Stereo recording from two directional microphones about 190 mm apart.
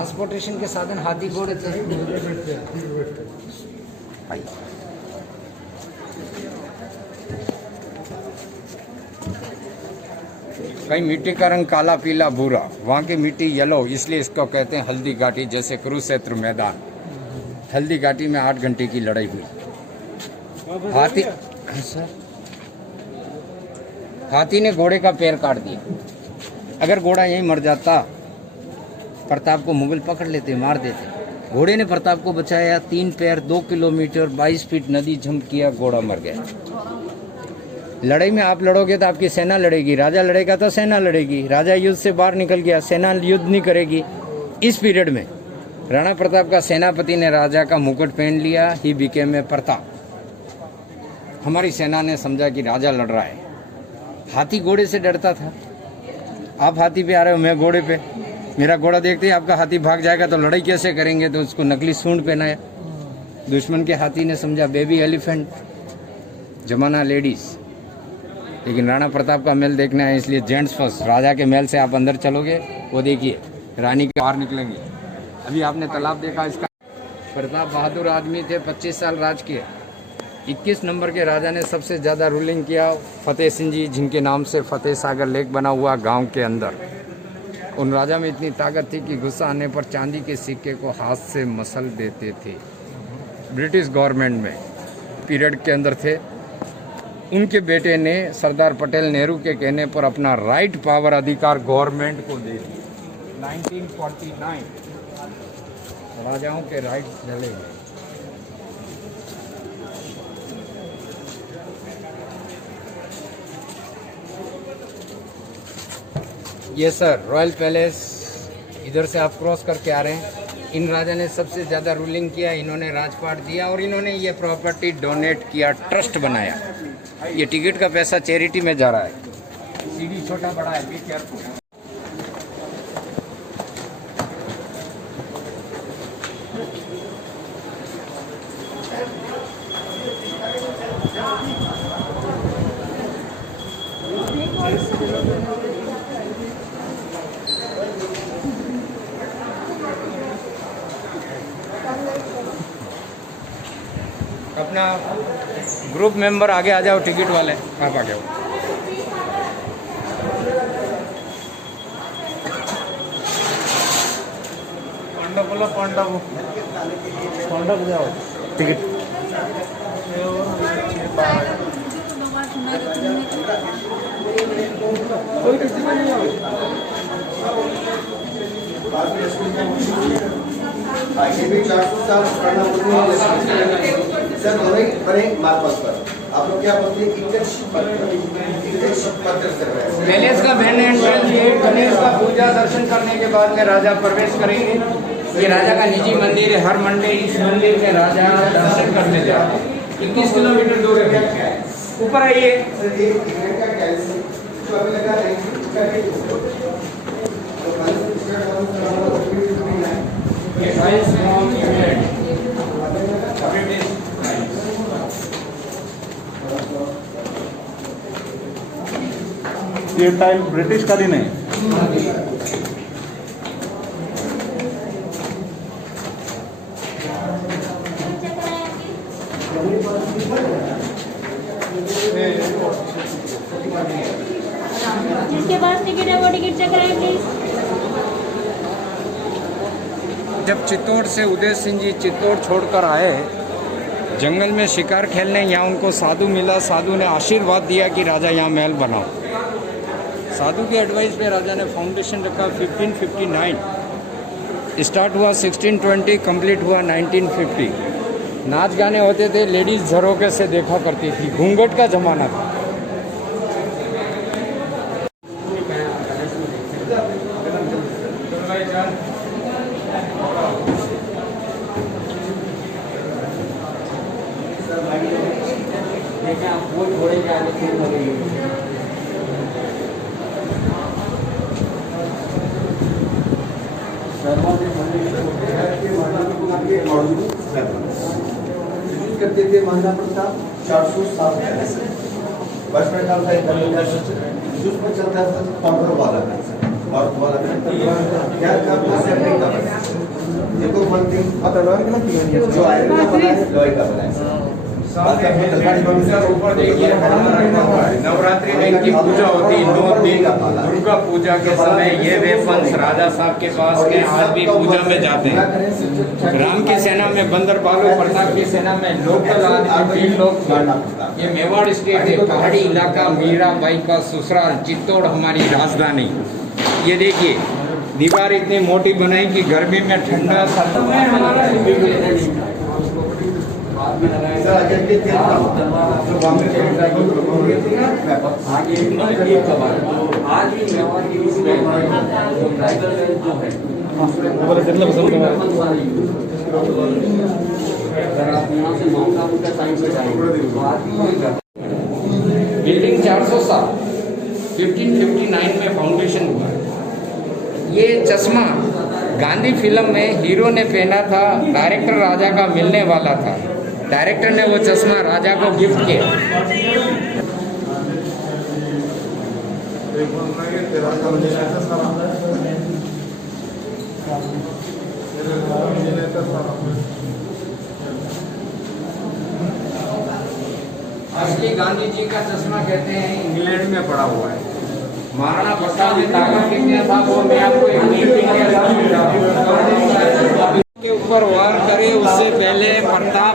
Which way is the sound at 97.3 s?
55° right (ahead or behind).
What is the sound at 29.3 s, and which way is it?
A man's voice, 50° left (ahead or behind).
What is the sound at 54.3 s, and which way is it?
A man's voice, 55° left (ahead or behind).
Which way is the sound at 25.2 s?
25° left (ahead or behind).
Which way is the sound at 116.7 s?
60° left (ahead or behind).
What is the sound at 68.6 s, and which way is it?
A man's voice, 55° left (ahead or behind).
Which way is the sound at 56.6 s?
55° left (ahead or behind).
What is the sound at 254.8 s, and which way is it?
Speech, 40° left (ahead or behind).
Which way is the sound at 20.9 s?
50° left (ahead or behind).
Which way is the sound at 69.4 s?
55° left (ahead or behind).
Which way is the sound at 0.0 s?
35° left (ahead or behind).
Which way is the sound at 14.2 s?
35° left (ahead or behind).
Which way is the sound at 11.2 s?
35° left (ahead or behind).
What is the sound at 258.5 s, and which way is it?
Speech, 30° left (ahead or behind).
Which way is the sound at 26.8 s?
40° left (ahead or behind).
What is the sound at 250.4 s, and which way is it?
Speech, 35° left (ahead or behind).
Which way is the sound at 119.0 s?
50° left (ahead or behind).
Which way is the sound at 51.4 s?
55° left (ahead or behind).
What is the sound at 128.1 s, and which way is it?
Speech, 40° left (ahead or behind).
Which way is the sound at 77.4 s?
50° left (ahead or behind).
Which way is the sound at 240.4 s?
65° right (ahead or behind).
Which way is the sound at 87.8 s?
35° right (ahead or behind).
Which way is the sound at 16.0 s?
60° left (ahead or behind).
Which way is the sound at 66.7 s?
50° left (ahead or behind).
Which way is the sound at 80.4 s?
50° left (ahead or behind).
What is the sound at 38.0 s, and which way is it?
A man's voice, 50° left (ahead or behind).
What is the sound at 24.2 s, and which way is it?
A man's voice, 55° left (ahead or behind).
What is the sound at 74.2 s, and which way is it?
A man's voice, 15° right (ahead or behind).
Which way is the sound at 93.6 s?
55° right (ahead or behind).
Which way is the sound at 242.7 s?
25° right (ahead or behind).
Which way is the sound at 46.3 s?
50° left (ahead or behind).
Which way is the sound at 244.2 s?
40° left (ahead or behind).